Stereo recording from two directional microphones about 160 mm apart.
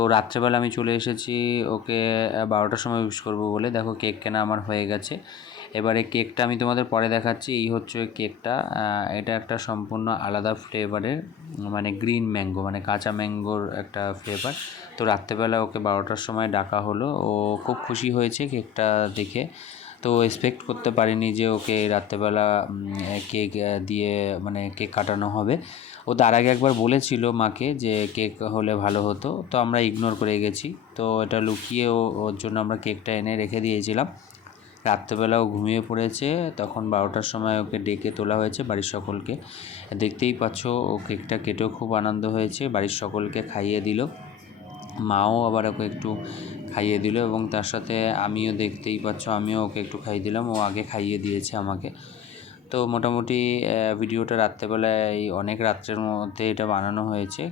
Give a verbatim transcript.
তো রাত্রেবেলা আমি চলে এসেছি ওকে বারোটার সময় উইশ করবো বলে। দেখো কেক কেনা আমার হয়ে গেছে। এবারে কেকটা আমি তোমাদের পরে দেখাচ্ছি। এই হচ্ছে কেকটা, এটা একটা সম্পূর্ণ আলাদা ফ্লেভারের, মানে গ্রিন ম্যাঙ্গো, মানে কাঁচা ম্যাঙ্গোর একটা ফ্লেভার। তো রাত্রেবেলা ওকে বারোটার সময় ডাকা হলো, ও খুব খুশি হয়েছে কেকটা দেখে। তো এক্সপেক্ট করতে পারিনি যে ওকে রাত্রেবেলা কেক দিয়ে মানে কেক কাটানো হবে। ও তার আগে একবার বলেছিল মাকে যে কেক হলে ভালো হতো, তো আমরা ইগনোর করে গেছি। তো এটা লুকিয়ে ওর জন্য আমরা কেকটা এনে রেখে দিয়েছিলাম। রাত্রেবেলাও ঘুমিয়ে পড়েছে, তখন বারোটার সময় ওকে ডেকে তোলা হয়েছে বাড়ির সকলকে। দেখতেই পাচ্ছ ও কেকটা কেটেও খুব আনন্দ হয়েছে, বাড়ির সকলকে খাইয়ে দিল, মাও আবার ওকে একটু খাইয়ে দিল এবং তার সাথে আমিও, দেখতেই পাচ্ছ আমিও ওকে একটু খাইয়ে দিলাম, ও আগে খাইয়ে দিয়েছে আমাকে। তো মোটামুটি ভিডিওটা রাত্রেবেলায় অনেক রাত্রের মধ্যে এটা বানানো হয়েছে।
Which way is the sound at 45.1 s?
40° left (ahead or behind).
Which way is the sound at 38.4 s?
40° left (ahead or behind).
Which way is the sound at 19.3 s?
45° left (ahead or behind).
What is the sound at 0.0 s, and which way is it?
Speech, 30° left (ahead or behind).